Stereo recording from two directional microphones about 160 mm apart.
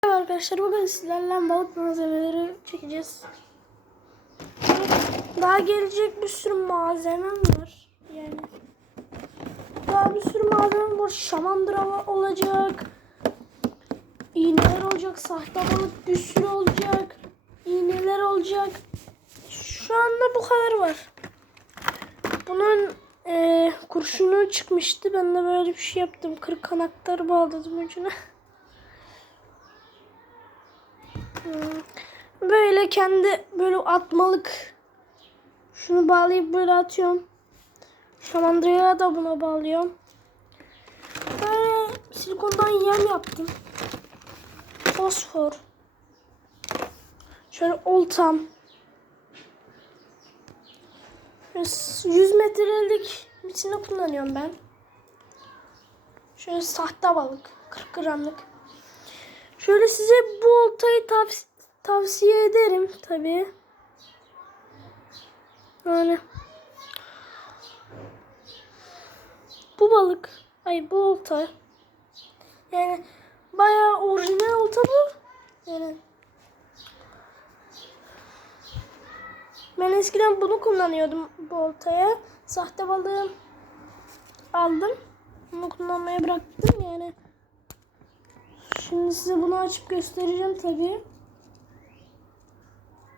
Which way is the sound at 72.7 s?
5° left (ahead or behind).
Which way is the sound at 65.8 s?
15° left (ahead or behind).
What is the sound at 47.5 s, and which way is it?
A child's voice, 5° right (ahead or behind).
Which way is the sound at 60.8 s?
5° left (ahead or behind).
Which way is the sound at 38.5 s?
5° left (ahead or behind).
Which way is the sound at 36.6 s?
30° left (ahead or behind).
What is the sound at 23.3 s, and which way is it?
Speech, 5° right (ahead or behind).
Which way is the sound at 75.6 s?
20° left (ahead or behind).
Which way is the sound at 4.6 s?
35° left (ahead or behind).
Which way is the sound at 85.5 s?
5° left (ahead or behind).